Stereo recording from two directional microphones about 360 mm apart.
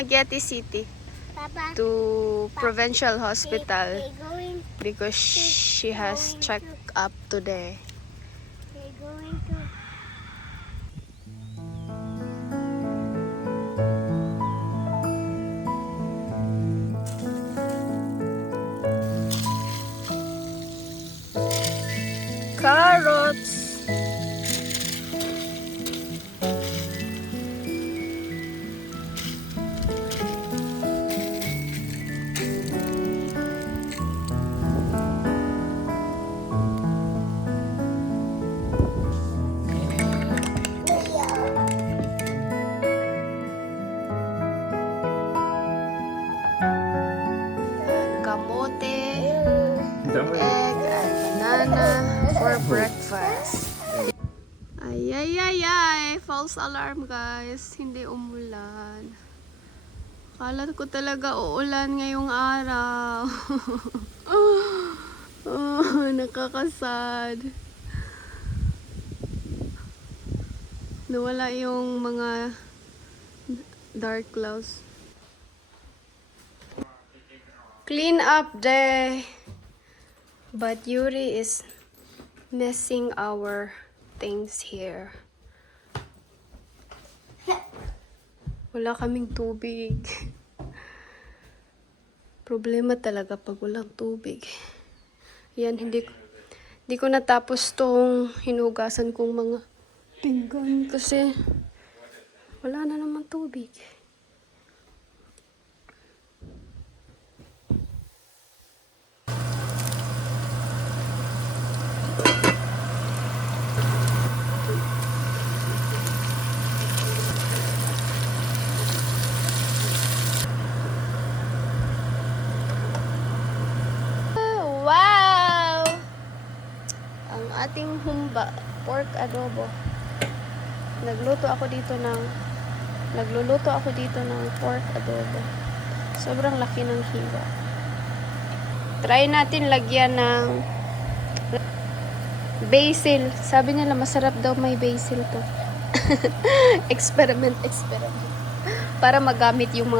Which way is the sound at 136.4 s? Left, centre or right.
Centre.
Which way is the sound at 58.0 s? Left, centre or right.
Right.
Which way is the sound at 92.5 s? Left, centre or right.
Centre.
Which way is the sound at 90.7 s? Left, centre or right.
Centre.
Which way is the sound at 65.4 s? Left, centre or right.
Centre.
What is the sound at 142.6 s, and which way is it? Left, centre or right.
A woman's voice, centre.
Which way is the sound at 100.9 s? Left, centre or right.
Centre.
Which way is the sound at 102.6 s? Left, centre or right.
Centre.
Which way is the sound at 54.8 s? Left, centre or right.
Centre.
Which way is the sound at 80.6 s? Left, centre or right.
Centre.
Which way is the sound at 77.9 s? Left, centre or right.
Centre.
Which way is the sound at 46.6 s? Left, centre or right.
Centre.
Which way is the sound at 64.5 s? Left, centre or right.
Centre.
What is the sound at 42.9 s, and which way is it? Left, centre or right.
Music, left.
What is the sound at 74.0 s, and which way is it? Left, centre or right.
Speech, centre.